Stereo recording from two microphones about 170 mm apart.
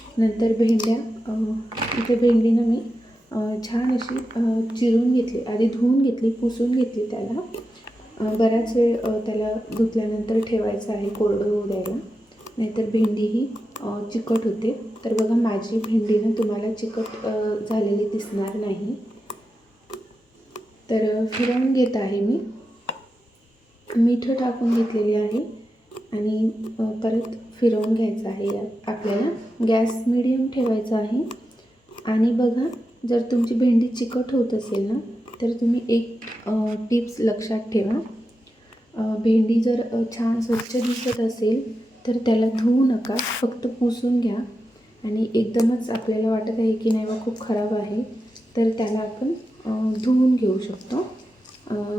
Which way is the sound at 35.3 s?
25° left (ahead or behind).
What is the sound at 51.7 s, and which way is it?
A woman's voice, 20° left (ahead or behind).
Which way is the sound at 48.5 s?
25° left (ahead or behind).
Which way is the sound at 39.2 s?
25° left (ahead or behind).